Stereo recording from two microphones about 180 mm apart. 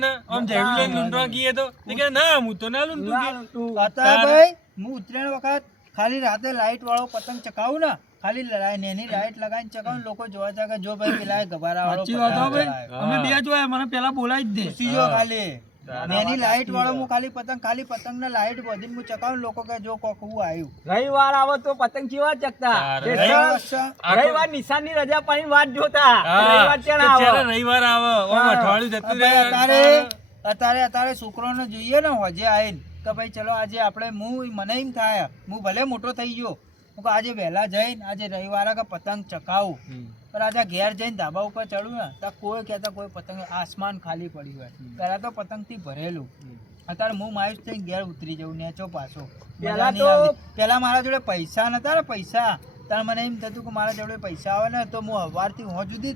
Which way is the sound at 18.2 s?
20° right (ahead or behind).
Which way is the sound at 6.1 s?
40° right (ahead or behind).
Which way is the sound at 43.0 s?
15° right (ahead or behind).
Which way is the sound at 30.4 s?
15° right (ahead or behind).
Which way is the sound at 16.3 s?
15° right (ahead or behind).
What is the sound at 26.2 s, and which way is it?
Speech, centre (ahead or behind).